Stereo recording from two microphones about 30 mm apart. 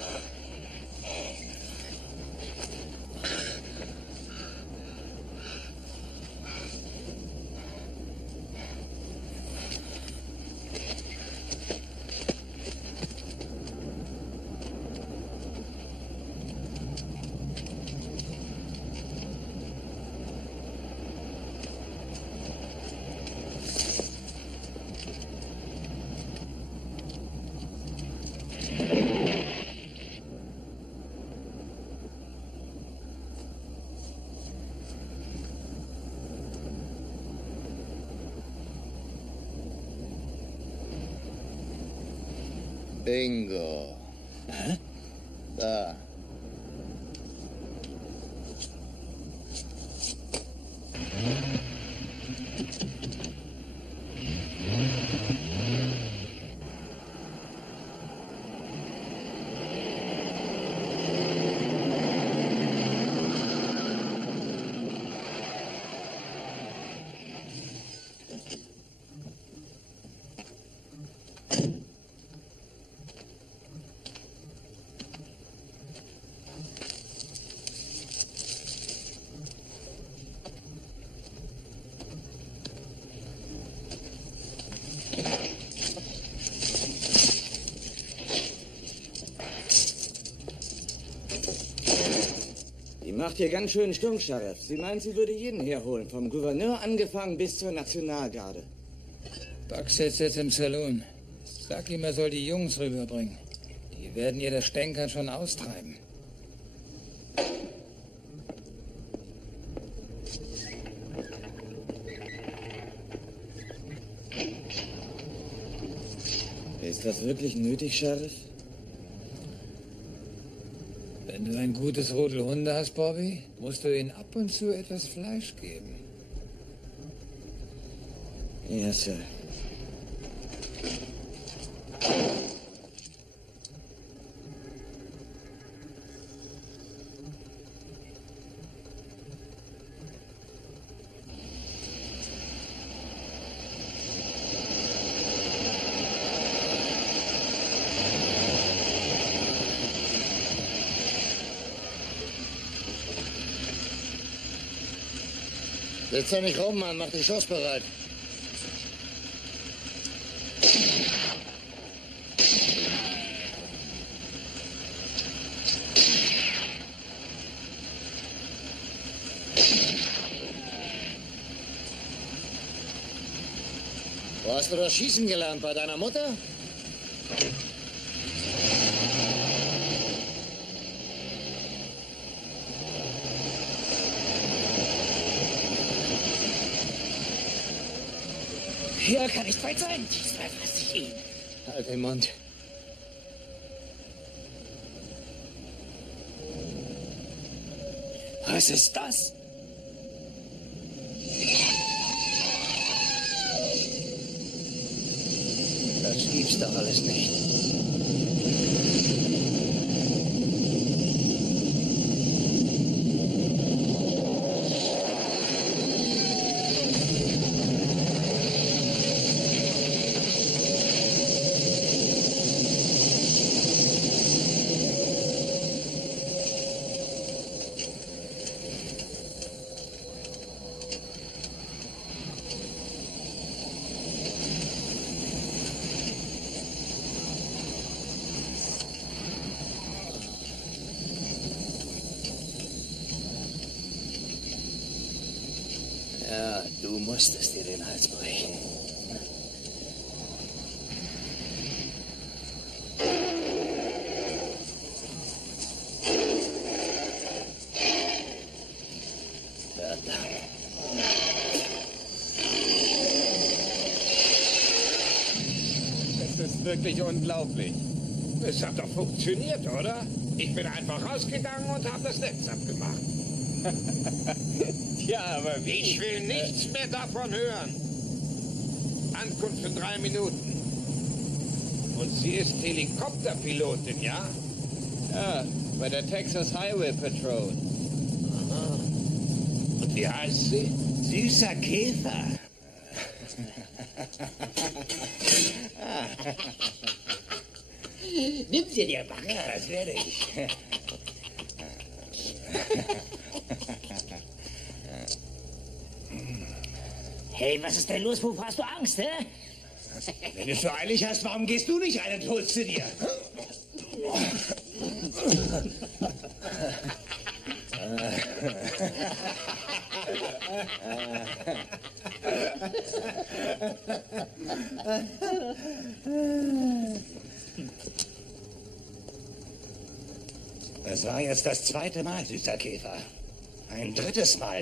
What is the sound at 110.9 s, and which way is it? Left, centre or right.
Mechanisms, left.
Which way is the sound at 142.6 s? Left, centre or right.
Left.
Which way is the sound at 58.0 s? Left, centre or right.
Left.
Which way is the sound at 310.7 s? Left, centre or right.
Left.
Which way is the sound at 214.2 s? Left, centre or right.
Left.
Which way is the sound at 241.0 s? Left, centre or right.
Left.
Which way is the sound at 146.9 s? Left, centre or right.
Left.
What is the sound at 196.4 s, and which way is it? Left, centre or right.
Vehicle, left.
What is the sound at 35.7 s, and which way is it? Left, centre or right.
Vehicle, left.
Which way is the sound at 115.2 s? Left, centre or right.
Left.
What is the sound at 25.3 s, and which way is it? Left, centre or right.
Vehicle, left.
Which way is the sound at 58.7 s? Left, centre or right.
Left.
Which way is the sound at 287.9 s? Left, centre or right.
Left.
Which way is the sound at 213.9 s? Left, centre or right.
Left.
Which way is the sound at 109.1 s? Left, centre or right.
Left.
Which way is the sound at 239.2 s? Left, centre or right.
Left.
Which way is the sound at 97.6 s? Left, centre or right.
Left.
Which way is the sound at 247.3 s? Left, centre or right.
Left.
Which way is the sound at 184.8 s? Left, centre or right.
Left.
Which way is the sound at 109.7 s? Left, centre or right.
Left.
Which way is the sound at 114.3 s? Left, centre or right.
Left.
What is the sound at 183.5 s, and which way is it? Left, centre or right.
Vehicle, left.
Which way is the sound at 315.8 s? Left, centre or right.
Left.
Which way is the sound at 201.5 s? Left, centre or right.
Left.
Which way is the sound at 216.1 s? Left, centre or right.
Left.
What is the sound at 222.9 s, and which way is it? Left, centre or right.
Music, left.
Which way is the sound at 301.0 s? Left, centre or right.
Left.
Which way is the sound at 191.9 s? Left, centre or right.
Left.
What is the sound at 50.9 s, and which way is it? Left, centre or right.
Vehicle, left.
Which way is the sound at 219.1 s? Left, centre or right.
Left.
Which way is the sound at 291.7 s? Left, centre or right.
Left.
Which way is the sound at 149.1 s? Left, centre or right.
Left.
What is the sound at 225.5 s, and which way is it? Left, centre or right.
Vehicle, left.